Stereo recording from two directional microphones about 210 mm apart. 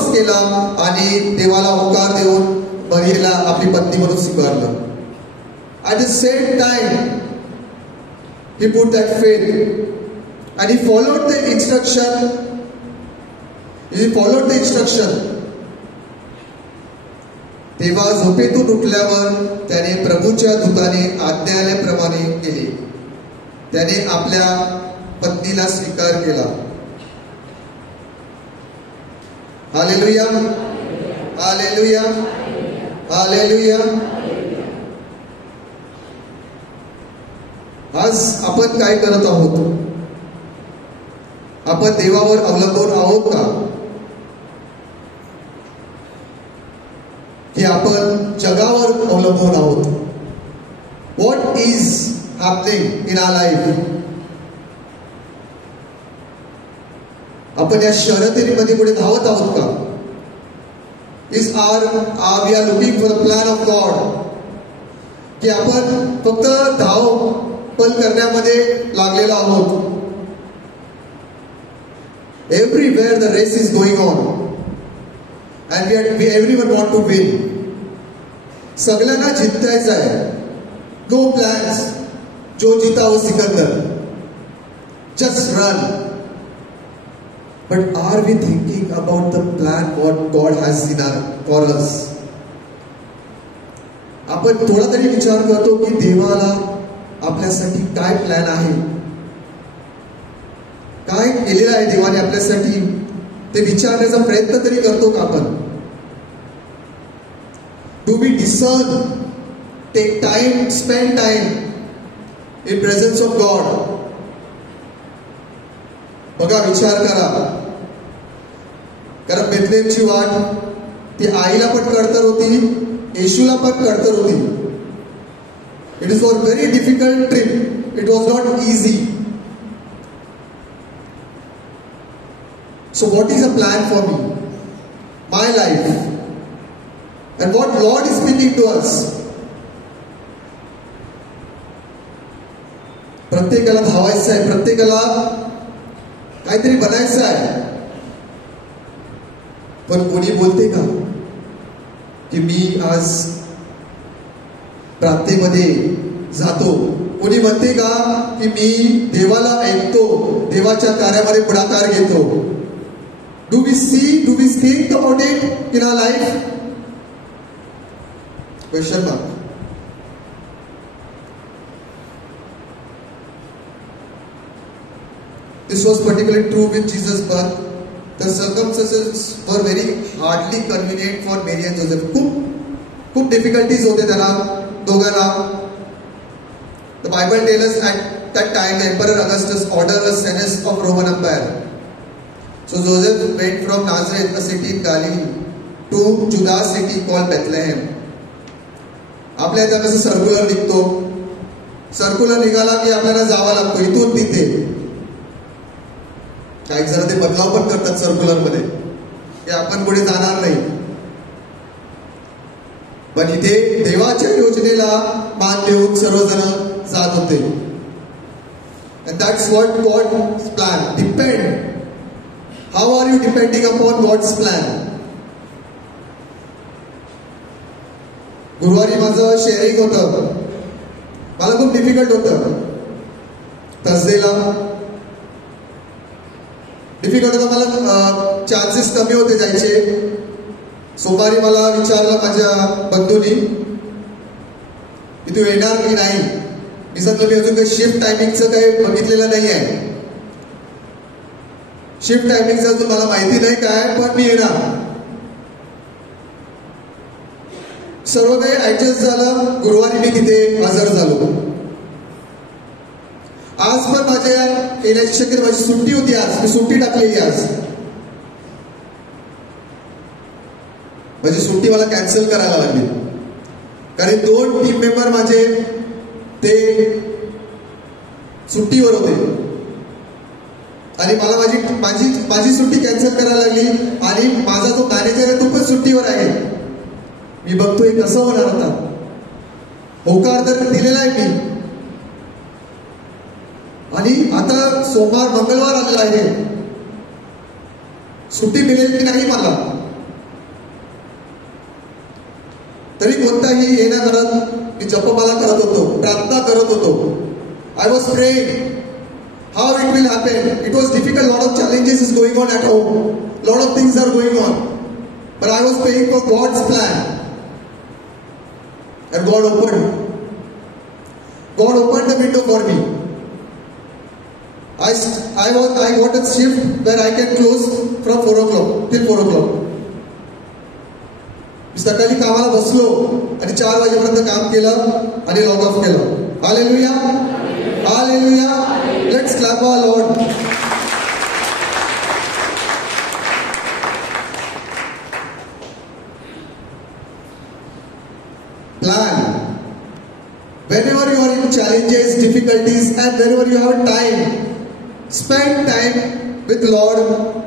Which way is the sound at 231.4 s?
55° right (ahead or behind).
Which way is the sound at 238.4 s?
55° right (ahead or behind).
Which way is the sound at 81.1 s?
55° right (ahead or behind).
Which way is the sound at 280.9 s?
55° right (ahead or behind).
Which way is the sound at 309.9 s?
55° right (ahead or behind).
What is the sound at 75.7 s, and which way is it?
A man's voice, 50° right (ahead or behind).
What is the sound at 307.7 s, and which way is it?
Speech, 55° right (ahead or behind).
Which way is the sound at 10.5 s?
50° right (ahead or behind).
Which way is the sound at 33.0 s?
50° right (ahead or behind).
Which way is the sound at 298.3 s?
55° right (ahead or behind).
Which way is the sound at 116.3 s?
50° right (ahead or behind).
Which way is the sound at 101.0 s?
55° right (ahead or behind).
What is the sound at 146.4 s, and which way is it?
A man's voice, 50° right (ahead or behind).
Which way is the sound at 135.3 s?
50° right (ahead or behind).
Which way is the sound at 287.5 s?
55° right (ahead or behind).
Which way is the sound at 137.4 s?
50° right (ahead or behind).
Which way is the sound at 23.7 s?
55° right (ahead or behind).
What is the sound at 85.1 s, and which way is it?
A man's voice, 55° right (ahead or behind).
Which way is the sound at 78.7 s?
50° right (ahead or behind).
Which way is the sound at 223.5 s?
55° right (ahead or behind).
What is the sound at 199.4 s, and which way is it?
A man's voice, 55° right (ahead or behind).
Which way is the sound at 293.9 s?
55° right (ahead or behind).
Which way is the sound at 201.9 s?
55° right (ahead or behind).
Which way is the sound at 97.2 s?
50° right (ahead or behind).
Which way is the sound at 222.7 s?
55° right (ahead or behind).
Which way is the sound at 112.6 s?
50° right (ahead or behind).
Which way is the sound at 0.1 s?
55° right (ahead or behind).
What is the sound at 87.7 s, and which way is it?
A man's voice, 55° right (ahead or behind).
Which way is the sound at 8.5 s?
55° right (ahead or behind).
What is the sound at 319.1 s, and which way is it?
A man's voice, 55° right (ahead or behind).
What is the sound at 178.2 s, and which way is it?
A man's voice, 55° right (ahead or behind).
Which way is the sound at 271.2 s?
55° right (ahead or behind).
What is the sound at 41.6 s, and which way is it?
A man's voice, 55° right (ahead or behind).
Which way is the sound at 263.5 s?
55° right (ahead or behind).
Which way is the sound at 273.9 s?
55° right (ahead or behind).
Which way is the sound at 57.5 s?
55° right (ahead or behind).